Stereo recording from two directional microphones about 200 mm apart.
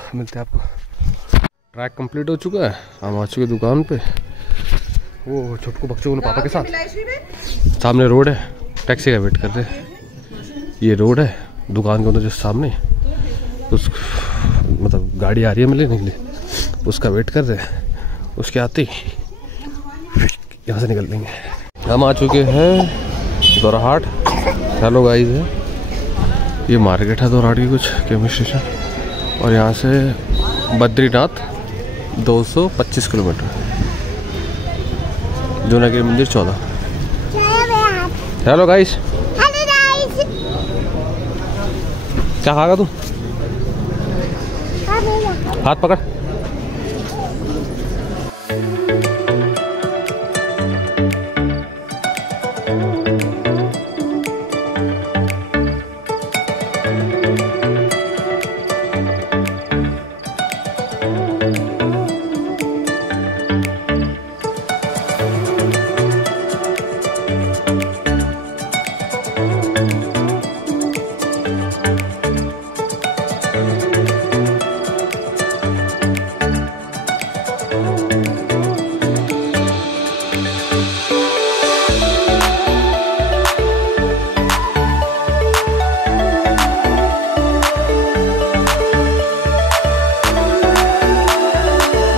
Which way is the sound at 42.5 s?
Centre (ahead or behind).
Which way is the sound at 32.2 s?
15° left (ahead or behind).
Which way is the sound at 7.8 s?
5° left (ahead or behind).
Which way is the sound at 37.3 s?
25° left (ahead or behind).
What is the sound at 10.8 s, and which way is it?
Speech, 5° left (ahead or behind).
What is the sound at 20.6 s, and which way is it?
A man's voice, 10° left (ahead or behind).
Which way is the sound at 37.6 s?
10° left (ahead or behind).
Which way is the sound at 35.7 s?
10° left (ahead or behind).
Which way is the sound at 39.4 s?
Centre (ahead or behind).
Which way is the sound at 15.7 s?
25° left (ahead or behind).